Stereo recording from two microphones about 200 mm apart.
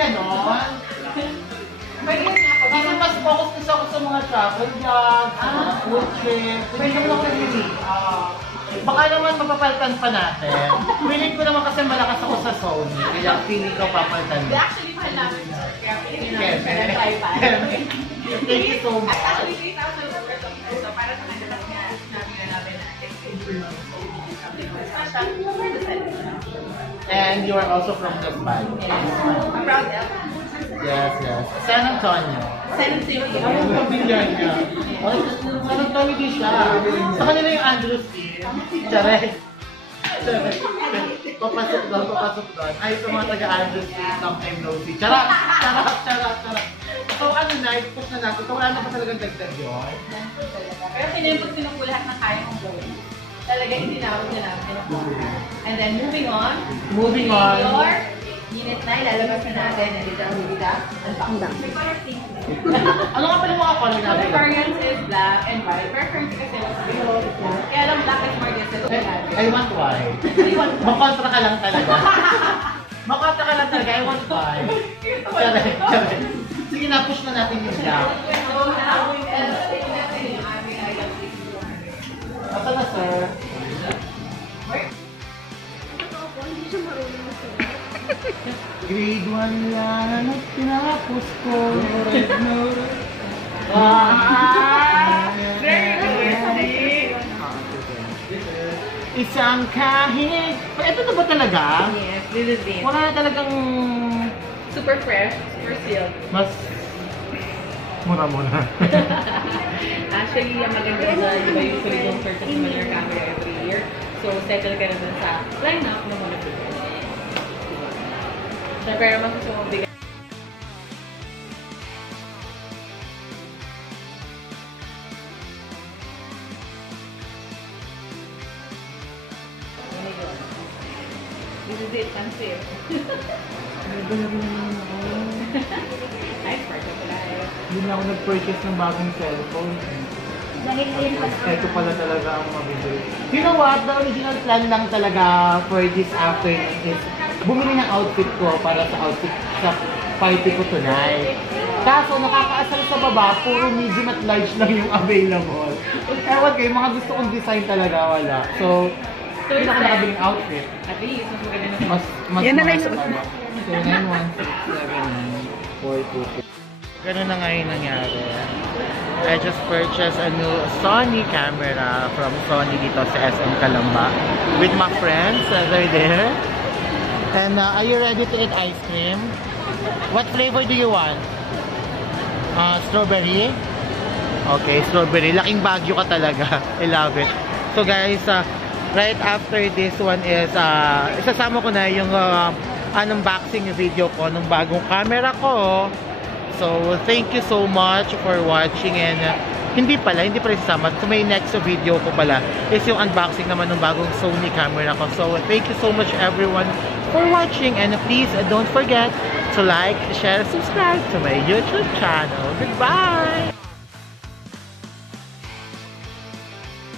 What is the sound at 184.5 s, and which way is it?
Speech, 10° right (ahead or behind).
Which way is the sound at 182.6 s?
25° right (ahead or behind).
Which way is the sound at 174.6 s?
10° right (ahead or behind).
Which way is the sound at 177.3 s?
15° right (ahead or behind).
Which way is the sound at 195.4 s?
5° left (ahead or behind).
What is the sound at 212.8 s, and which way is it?
Speech, 5° left (ahead or behind).